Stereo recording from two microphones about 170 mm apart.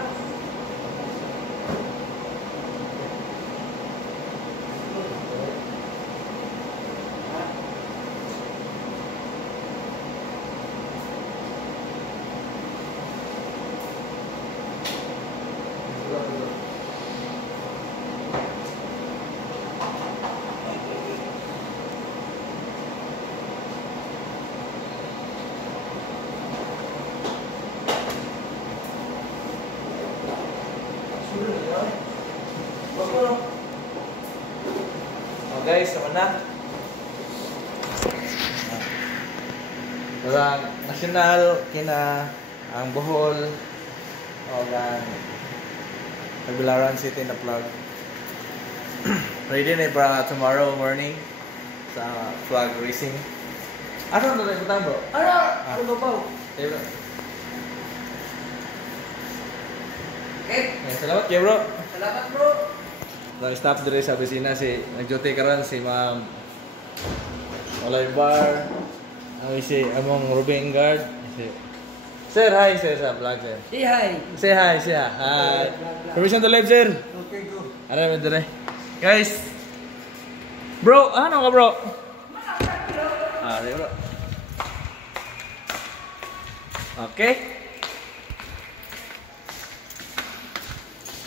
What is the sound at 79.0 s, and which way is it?
A man's voice, 5° right (ahead or behind).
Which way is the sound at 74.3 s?
20° right (ahead or behind).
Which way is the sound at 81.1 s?
Centre (ahead or behind).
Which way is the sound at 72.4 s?
20° right (ahead or behind).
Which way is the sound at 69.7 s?
60° right (ahead or behind).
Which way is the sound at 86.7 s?
Centre (ahead or behind).